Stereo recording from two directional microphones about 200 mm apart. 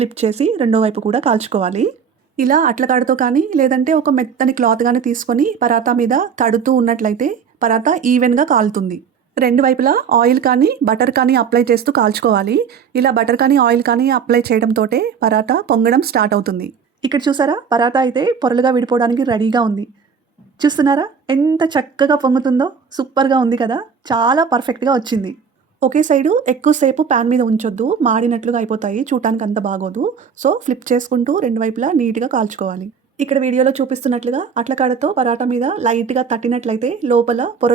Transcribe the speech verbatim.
Flip చేసి రెండో వైపు కూడా కాల్చుకోవాలి. ఇలా అట్లకాడతో కానీ లేదంటే ఒక మెత్తని క్లాత్ కానీ తీసుకొని పరాతా మీద తడుతూ ఉన్నట్లయితే పరాతా ఈవెన్గా కాలుతుంది. రెండు వైపులా ఆయిల్ కానీ బటర్ కానీ అప్లై చేస్తూ కాల్చుకోవాలి. ఇలా బటర్ కానీ ఆయిల్ కానీ అప్లై చేయడంతో పరాతా పొంగడం స్టార్ట్ అవుతుంది. ఇక్కడ చూసారా, పరాతా అయితే పొరలుగా విడిపోవడానికి రెడీగా ఉంది. చూస్తున్నారా ఎంత చక్కగా పొంగుతుందో, సూపర్గా ఉంది కదా, చాలా పర్ఫెక్ట్గా వచ్చింది. ఒకే సైడు ఎక్కువసేపు ప్యాన్ మీద ఉంచొద్దు, మాడినట్లుగా అయిపోతాయి, చూడటానికి అంత బాగోదు. సో ఫ్లిప్ చేసుకుంటూ రెండు వైపులా నీట్గా కాల్చుకోవాలి. ఇక్కడ వీడియోలో చూపిస్తున్నట్లుగా అట్లకాడతో పరాటా మీద లైట్గా తట్టినట్లయితే లోపల పొర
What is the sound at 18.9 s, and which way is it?
A woman's voice, 25° right (ahead or behind).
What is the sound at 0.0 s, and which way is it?
Speech, 30° right (ahead or behind).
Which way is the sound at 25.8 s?
40° right (ahead or behind).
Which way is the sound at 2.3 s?
45° right (ahead or behind).